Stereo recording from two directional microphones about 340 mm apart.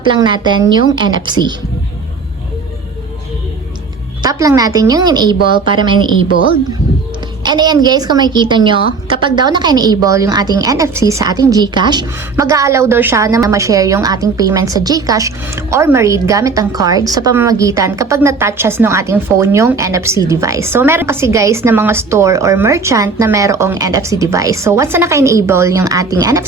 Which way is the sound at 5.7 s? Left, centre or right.
Centre.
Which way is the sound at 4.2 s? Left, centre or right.
Centre.